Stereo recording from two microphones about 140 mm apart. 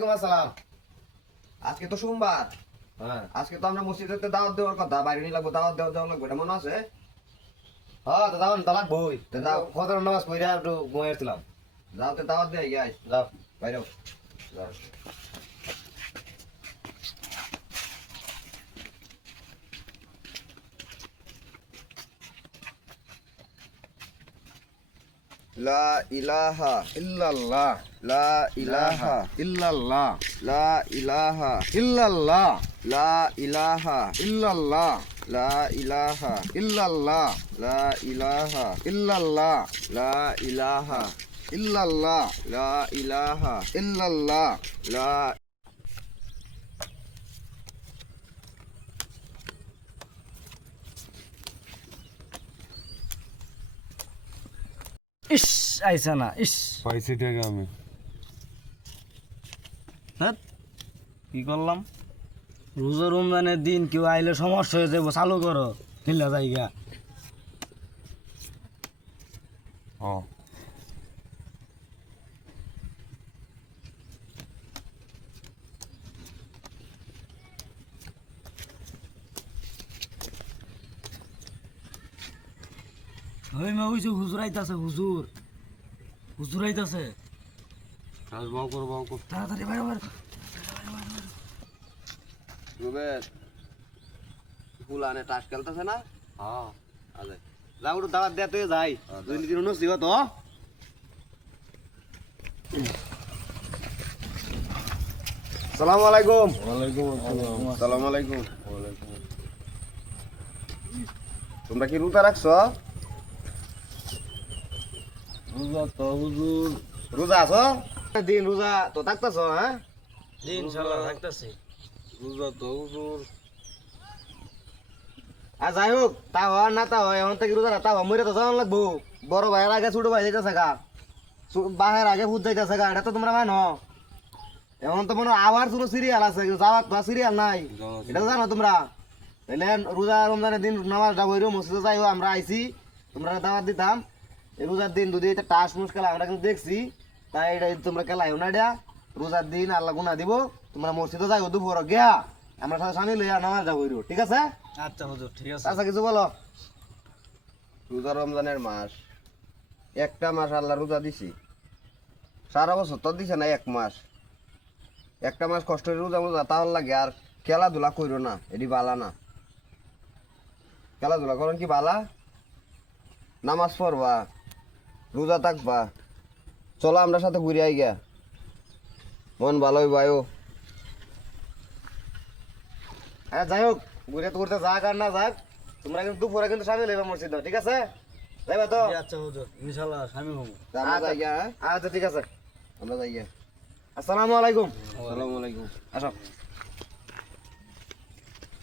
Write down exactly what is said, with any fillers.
আজকে তো সোমবার, আজকে তো আমরা মসজিদে দাওয়াত দেওয়ার কথা, বাইরে নিয়ে লাগবো, দাওয়াত দেওয়া যাওয়া লাগবে, এটা মনে আছে? হ্যাঁ দাওয়াত তো লাগবোই, ফজর নামাজ পড়ে একটু ঘুমিয়ে আসছিলাম। যাও তো দাওয়াত দিয়ে গাইস, যাও বাইরে যাও। লা ইলাহা ইল্লাল্লাহ, লা ইলাহা ইল্লাল্লাহ, লা ইলাহা ইল্লাল্লাহ, লা ইলাহা ইল্লাল্লাহ, লা ইলাহা ইল্লাল্লাহ, লা ইলাহা ইল্লাল্লাহ, লা ইলাহা ইল্লাল্লাহ, লা ইলাহা ইল্লাল্লাহ, লা ইস আইসা না ইস পয়সা দিয়ে আমি কি করলাম? রোজা রমজানের দিন কেউ আইলে সমস্যা হয়ে যাবো, চালু করো হিলা জায়গা। ও ওই মা ওই যে হুজুর আইতাছে, হুজুর হুজুর আইতাছে। কাজ বাও করো, বাও করো তাড়াতাড়ি বাইরে বাইরে। রুবেশ ফুলানে টাস খেলতেছে না? হ্যাঁ আরে যাও একটু দাওয়াত দেয়া তুই যাই, দুই দিন নসিব তো। আসসালামু আলাইকুম। ওয়ালাইকুম আসসালাম। আসসালামু আলাইকুম। ওয়ালাইকুম। তোমরা কি রোজা রাখছো? রোজা তো হুজুর রোজা আছো? দিন রোজা তো থাকতেছো? হ্যাঁ দিন ইনশাআল্লাহ থাকতেছি। রোজা তো হুজুর আর যাই হোক, তা হয় না তা হয়, এখন থেকে রোজা তা হয় মরে তো যাওয়ান লাগবো। বড় ভাইয়ের আগে ছোট ভাই যাইতেছে গা, বাহের আগে ভূত যাইতেছে গা, এটা তো তোমরা মানো। এখন তো মনে আবার শুধু সিরিয়াল আছে, যাওয়ার তো সিরিয়াল নাই, এটা তো জানো তোমরা। তাহলে রোজা রমজানের দিন নামাজটা বইরো মসজিদে যাই, আমরা আইসি তোমরা দাওয়াত দিতাম। রোজার দিন যদি এটা টাস মুস খেলা আমরা কিন্তু দেখছি, তাই এটা তোমরা খেলাইও না। এটা রোজার দিন আল্লাহ গুনা দিব, তোমরা মসজিদে যাই দুপুর গিয়া আমরা সাথে সামিল হইয়া নামাজ যাবো, ঠিক আছে? আচ্ছা হুজুর ঠিক আছে। আচ্ছা কিছু বলো। রোজা রমজানের মাস, একটা মাস আল্লাহ রোজা দিছি, সারা বছর তো দিছে না, এক মাস একটা মাস কষ্ট রোজা মোজা তাহলে লাগে। আর খেলাধুলা করো না, এটি বালা না। খেলাধুলা করেন কি বালা? নামাজ পড়বা, রোজা থাকবা, চলো আমরা সাথে ঘুরে আই গিয়া, মন ভালো হইবায়ও। হ্যাঁ যাই হোক, ঘুরে তো ঘুরতে যাক আর না যাক, তোমরা কিন্তু দুপুরে কিন্তু সামিল হইবা মসজিদে, ঠিক আছে? যাইবা তো? আচ্ছা হুজুর ইনশাআল্লাহ সামিল হবো। আমরা যাই গিয়া। আচ্ছা ঠিক আছে, আমরা যাই গিয়া। আসসালামু আলাইকুম। আসসালামু আলাইকুম। আসো।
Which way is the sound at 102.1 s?
70° right (ahead or behind).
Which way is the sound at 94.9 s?
10° left (ahead or behind).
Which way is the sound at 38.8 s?
15° left (ahead or behind).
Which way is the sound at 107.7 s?
5° left (ahead or behind).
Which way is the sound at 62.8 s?
20° left (ahead or behind).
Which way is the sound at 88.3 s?
5° left (ahead or behind).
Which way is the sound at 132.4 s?
15° left (ahead or behind).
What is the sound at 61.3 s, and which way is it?
Speech, 15° left (ahead or behind).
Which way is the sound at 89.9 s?
10° right (ahead or behind).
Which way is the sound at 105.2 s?
65° right (ahead or behind).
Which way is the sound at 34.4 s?
10° left (ahead or behind).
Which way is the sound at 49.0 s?
10° right (ahead or behind).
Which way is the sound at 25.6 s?
15° left (ahead or behind).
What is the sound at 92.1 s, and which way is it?
Vehicle, 25° right (ahead or behind).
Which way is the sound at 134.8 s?
15° left (ahead or behind).